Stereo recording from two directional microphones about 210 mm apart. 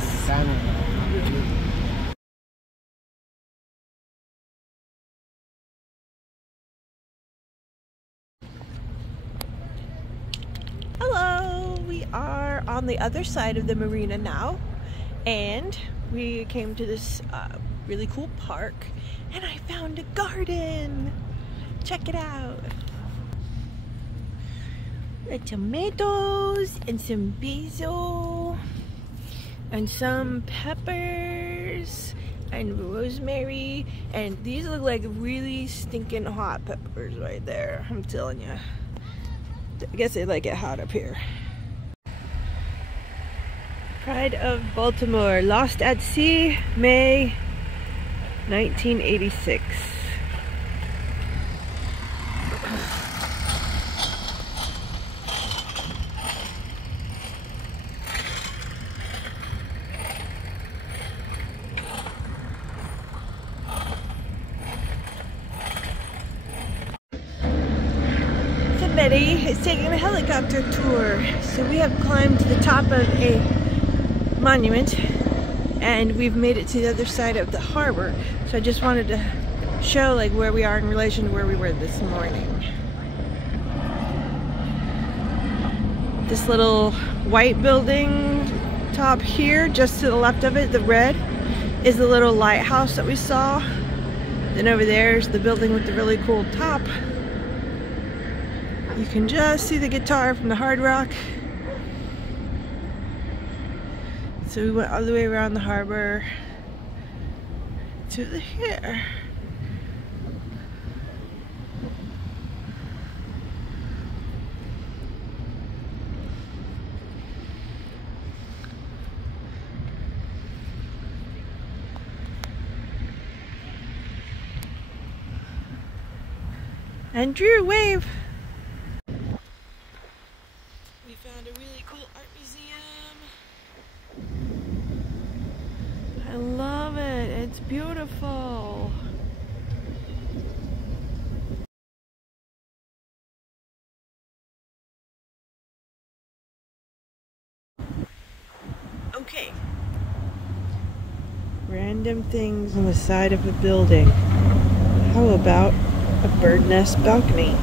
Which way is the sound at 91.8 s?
5° left (ahead or behind).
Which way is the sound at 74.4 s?
Centre (ahead or behind).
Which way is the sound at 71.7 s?
5° right (ahead or behind).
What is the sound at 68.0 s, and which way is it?
Vehicle, 60° left (ahead or behind).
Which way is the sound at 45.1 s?
Centre (ahead or behind).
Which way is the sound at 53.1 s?
15° left (ahead or behind).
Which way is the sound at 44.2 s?
Centre (ahead or behind).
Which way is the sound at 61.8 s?
25° left (ahead or behind).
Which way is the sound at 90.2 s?
5° left (ahead or behind).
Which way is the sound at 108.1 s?
5° left (ahead or behind).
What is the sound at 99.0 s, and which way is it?
Speech, 5° left (ahead or behind).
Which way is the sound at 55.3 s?
30° left (ahead or behind).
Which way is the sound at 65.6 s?
40° right (ahead or behind).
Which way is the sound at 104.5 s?
5° left (ahead or behind).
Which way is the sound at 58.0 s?
60° left (ahead or behind).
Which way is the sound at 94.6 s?
Centre (ahead or behind).